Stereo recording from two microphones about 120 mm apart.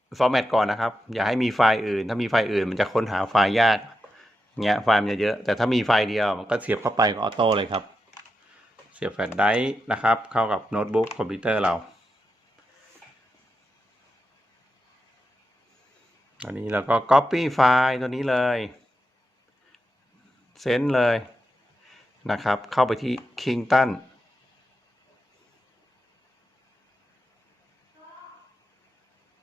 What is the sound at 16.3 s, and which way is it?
Speech, 10° right (ahead or behind).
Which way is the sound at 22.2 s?
Centre (ahead or behind).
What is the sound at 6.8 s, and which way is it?
Speech, 30° right (ahead or behind).